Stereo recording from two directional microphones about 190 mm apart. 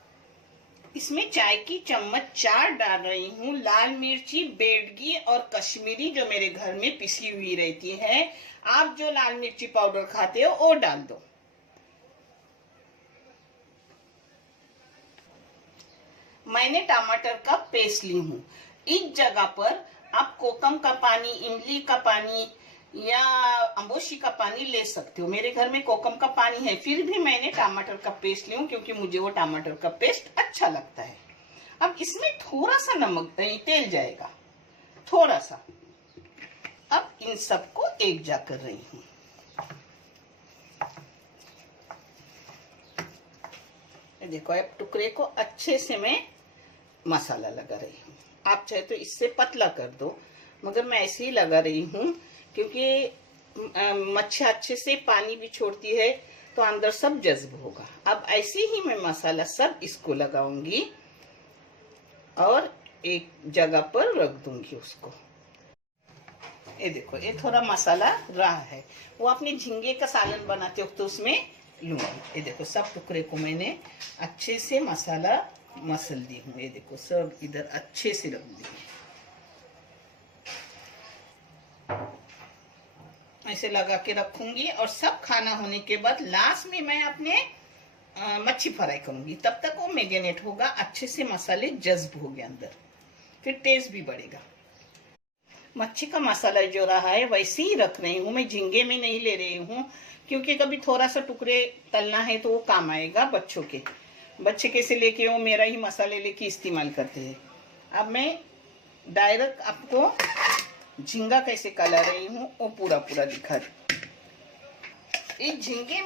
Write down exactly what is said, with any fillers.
इसमें चाय की चम्मच चार डाल रही हूँ लाल मिर्ची बेडगी और कश्मीरी, जो मेरे घर में पिसी हुई रहती है। आप जो लाल मिर्ची पाउडर खाते हो वो डाल दो। मैंने टमाटर का पेस्ट ली हूँ। इस जगह पर आप कोकम का पानी, इमली का पानी या अम्बोशी का पानी ले सकते हो। मेरे घर में कोकम का पानी है, फिर भी मैंने टमाटर का पेस्ट ली हूँ क्योंकि मुझे वो टमाटर का पेस्ट अच्छा लगता है। अब इसमें थोड़ा सा नमक तेल जाएगा, थोड़ा सा। अब इन सबको एक जा कर रही हूँ। देखो अब टुकड़े को अच्छे से मैं मसाला लगा रही हूँ। आप चाहे तो इससे पतला कर दो, मगर मैं ऐसे ही लगा रही हूँ क्योंकि मच्छी अच्छे से पानी भी छोड़ती है तो अंदर सब जज्ब होगा। अब ऐसे ही मैं मसाला सब इसको लगाऊंगी और एक जगह पर रख दूंगी उसको। ये देखो ये थोड़ा मसाला रहा है, वो अपने झींगे का सालन बनाते हो तो उसमें लूंगी। ये देखो सब टुकड़े को मैंने अच्छे से मसाला मसल दी हूँ। ये देखो सब इधर अच्छे से रख दी। ऐसे लगा के रखूंगी और सब खाना होने के बाद लास्ट में मैं अपने मच्छी फ्राई करूंगी। तब तक वो मैरिनेट होगा, अच्छे से मसाले जज्ब हो गए अंदर, फिर टेस्ट भी बढ़ेगा। मच्छी का मसाला जो रहा है वैसे ही रख रही हूँ मैं, झींगे में नहीं ले रही हूँ क्योंकि कभी थोड़ा सा टुकड़े तलना है तो वो काम आएगा बच्चों के। बच्चे कैसे लेके वो मेरा ही मसाले लेके इस्तेमाल करते हैं। अब मैं डायरेक्ट आपको झींगा कैसे कला रही हूँ वो पूरा पूरा दिखा रही हूँ। इस झींगे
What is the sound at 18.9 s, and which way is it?
A woman's voice, 45° left (ahead or behind).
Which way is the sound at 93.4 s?
60° left (ahead or behind).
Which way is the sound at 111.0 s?
45° left (ahead or behind).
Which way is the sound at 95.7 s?
50° left (ahead or behind).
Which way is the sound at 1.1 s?
45° left (ahead or behind).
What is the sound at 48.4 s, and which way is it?
A woman's voice, 45° left (ahead or behind).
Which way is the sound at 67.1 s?
40° left (ahead or behind).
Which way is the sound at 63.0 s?
45° left (ahead or behind).